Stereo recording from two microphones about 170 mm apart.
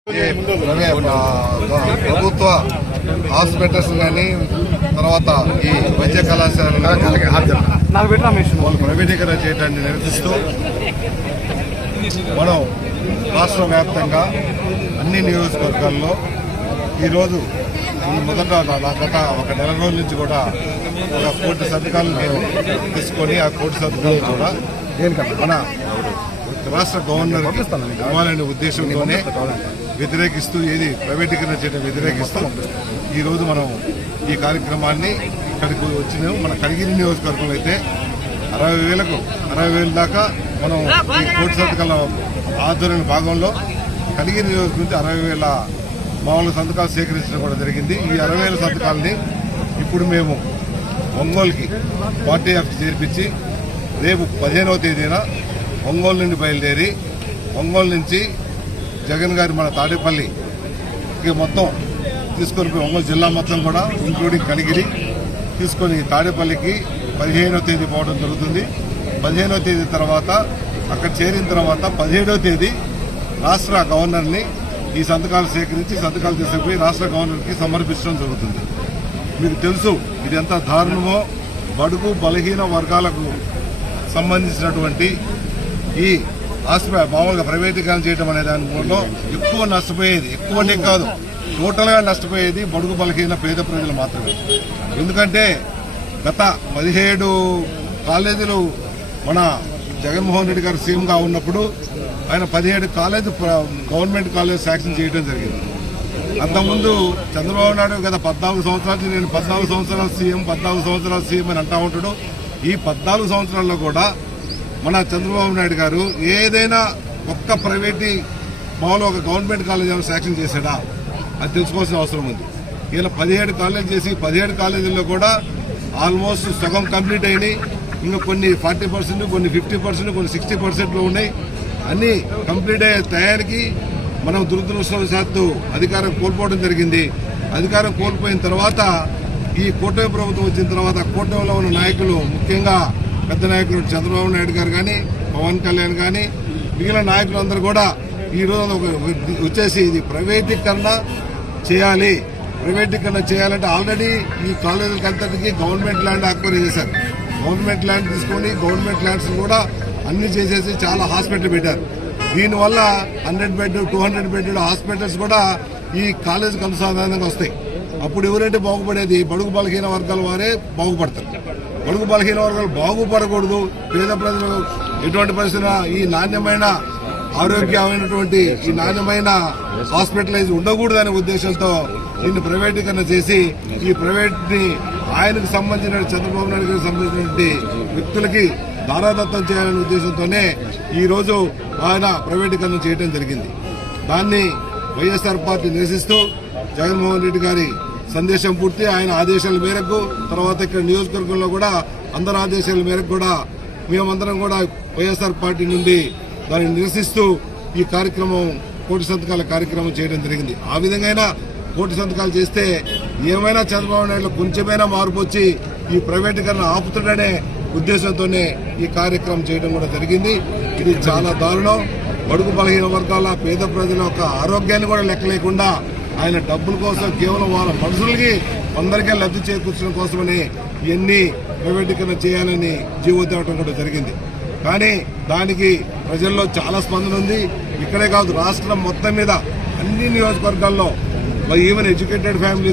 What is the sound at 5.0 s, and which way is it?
Speech, 25° right (ahead or behind).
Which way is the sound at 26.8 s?
20° right (ahead or behind).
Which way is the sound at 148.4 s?
20° right (ahead or behind).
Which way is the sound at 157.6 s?
20° right (ahead or behind).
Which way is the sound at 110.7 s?
15° right (ahead or behind).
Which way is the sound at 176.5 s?
15° right (ahead or behind).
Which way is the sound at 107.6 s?
15° right (ahead or behind).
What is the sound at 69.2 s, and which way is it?
Speech, 20° right (ahead or behind).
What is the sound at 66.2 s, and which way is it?
Speech, 20° right (ahead or behind).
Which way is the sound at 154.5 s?
20° right (ahead or behind).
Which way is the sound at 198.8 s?
20° right (ahead or behind).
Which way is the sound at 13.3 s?
25° right (ahead or behind).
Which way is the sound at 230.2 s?
50° left (ahead or behind).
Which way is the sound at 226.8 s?
20° right (ahead or behind).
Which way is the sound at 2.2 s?
20° right (ahead or behind).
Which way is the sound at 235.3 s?
20° right (ahead or behind).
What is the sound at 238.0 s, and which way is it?
A man's voice, 20° right (ahead or behind).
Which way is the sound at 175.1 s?
15° right (ahead or behind).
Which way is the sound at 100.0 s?
20° right (ahead or behind).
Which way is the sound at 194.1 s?
20° right (ahead or behind).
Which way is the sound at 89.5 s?
20° right (ahead or behind).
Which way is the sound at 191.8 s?
20° right (ahead or behind).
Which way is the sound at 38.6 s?
20° right (ahead or behind).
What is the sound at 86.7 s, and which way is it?
Speech, 15° right (ahead or behind).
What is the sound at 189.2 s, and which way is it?
Speech, 20° right (ahead or behind).